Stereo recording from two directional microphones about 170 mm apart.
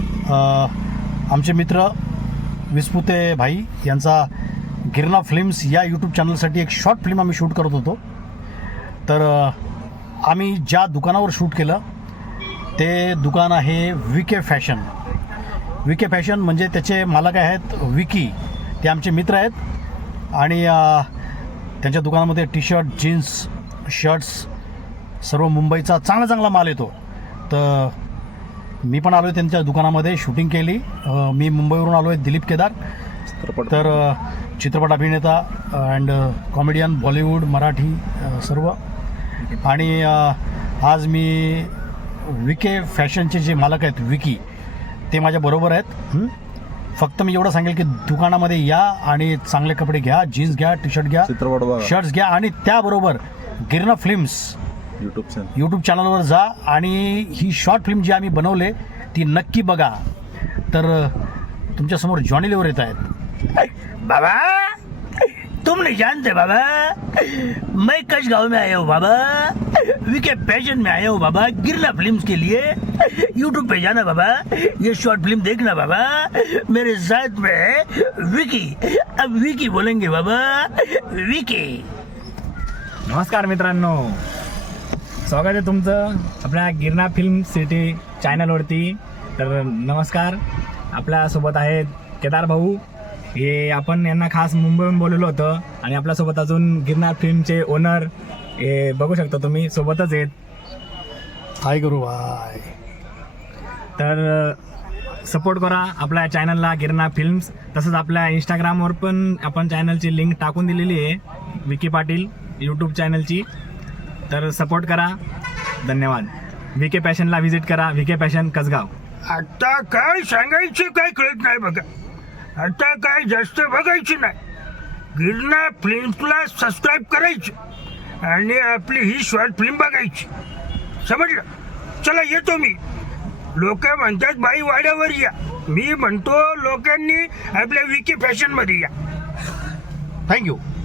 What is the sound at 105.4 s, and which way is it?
Speech, 15° left (ahead or behind).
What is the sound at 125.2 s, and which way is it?
Speech, centre (ahead or behind).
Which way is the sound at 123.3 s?
Centre (ahead or behind).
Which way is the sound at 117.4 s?
Centre (ahead or behind).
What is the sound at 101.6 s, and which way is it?
Speech, 15° left (ahead or behind).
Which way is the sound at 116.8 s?
Centre (ahead or behind).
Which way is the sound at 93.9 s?
Centre (ahead or behind).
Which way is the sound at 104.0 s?
25° left (ahead or behind).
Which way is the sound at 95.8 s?
35° left (ahead or behind).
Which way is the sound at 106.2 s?
Centre (ahead or behind).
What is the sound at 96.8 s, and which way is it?
A man's voice, centre (ahead or behind).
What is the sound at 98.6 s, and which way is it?
Speech, 15° right (ahead or behind).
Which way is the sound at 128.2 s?
Centre (ahead or behind).